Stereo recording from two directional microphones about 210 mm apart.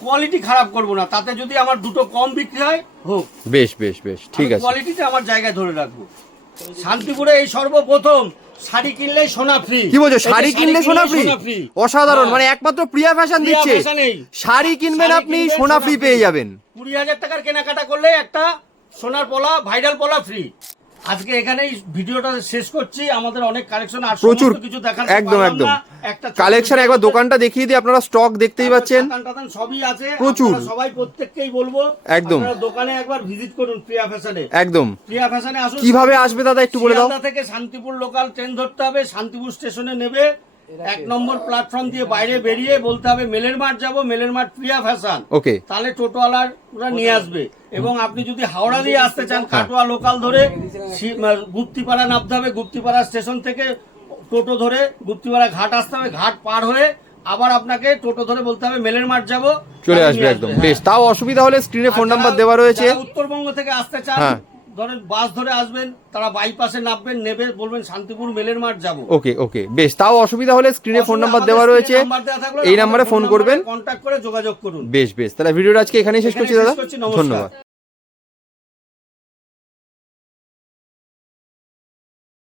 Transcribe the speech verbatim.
Quality খারাপ করবো না, তাতে যদি আমার দুটো কম বিক্রি হয় হোক, বেশ বেশ বেশ ঠিক আছে, কোয়ালিটিতে আমার জায়গায় ধরে রাখবো। শান্তিপুরে এই সর্বপ্রথম শাড়ি কিনলে সোনা ফ্রি। কি বলছো, শাড়ি কিনলে সোনা ফ্রি? অসাধারণ, মানে একমাত্র প্রিয়া ফ্যাশন দিচ্ছে, শাড়ি কিনবেন আপনি সোনা ফ্রি পেয়ে যাবেন। কুড়ি হাজার টাকার কেনাকাটা করলে একটা সোনার পলা, ভাইরাল পলা ফ্রি। আজকে এখানেই ভিডিওটা শেষ করছি, আমাদের অনেক কালেকশন আর প্রচুর কিছু দেখার, একদম একদম একটা কালেকশন একবার দোকানটা দেখিয়ে দিই, আপনারা স্টক দেখতেই পাচ্ছেন, সবই আছে প্রচুর। সবাই প্রত্যেককেই বলবো একদম দোকানে একবার ভিজিট করুন প্রিয়া ফ্যাশনে, একদম প্রিয়া ফ্যাশনে আসুন। কিভাবে আসবে দাদা একটু বলে দাও। শিয়ালদা থেকে শান্তিপুর লোকাল ট্রেন ধরতে হবে, শান্তিপুর স্টেশনে নেবে, এক নম্বর প্ল্যাটফর্ম দিয়ে বাইরে বেরিয়ে বলতে হবে মেলের মাঠ যাবো, মেলের মাঠ প্রিয়া ফ্যাশন, ওকে, তাহলে টোটোওয়ালারা নিয়ে আসবে। এবং আপনি যদি হাওড়া দিয়ে আসতে চান, কাটোয়া লোকাল ধরে গুপ্তিপাড়া নামতে হবে, গুপ্তিপাড়া স্টেশন থেকে টোটো ধরে গুপ্তিপাড়া ঘাট আসতে হবে, ঘাট পার হয়ে আবার আপনাকে টোটো ধরে বলতে হবে মেলের মাঠ যাবো, চলে আসবে একদম। বেশ, তাও অসুবিধা হলে স্ক্রিনে ফোন নাম্বার দেওয়া রয়েছে। উত্তরবঙ্গ থেকে আসতে চান, ধরেন বাস ধরে আসবেন, তারা বাইপাসে নামবেন, নেবে বলবেন শান্তিপুর মেলের মাঠ যাবো, ওকে ওকে বেশ। তাও অসুবিধা হলে স্ক্রিনে ফোন নাম্বার দেওয়া রয়েছে, এই নাম্বারে ফোন করবেন, কন্ট্যাক্ট করে যোগাযোগ করুন। বেশ বেশ, তাহলে ভিডিওটা আজকে এখানেই শেষ করছি দাদা, ধন্যবাদ।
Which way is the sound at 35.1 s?
10° left (ahead or behind).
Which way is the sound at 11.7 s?
Centre (ahead or behind).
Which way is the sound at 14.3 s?
Centre (ahead or behind).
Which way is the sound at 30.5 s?
10° left (ahead or behind).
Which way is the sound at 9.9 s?
Centre (ahead or behind).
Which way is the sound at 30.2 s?
Centre (ahead or behind).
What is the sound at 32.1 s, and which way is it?
A man's voice, centre (ahead or behind).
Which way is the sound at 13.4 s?
25° left (ahead or behind).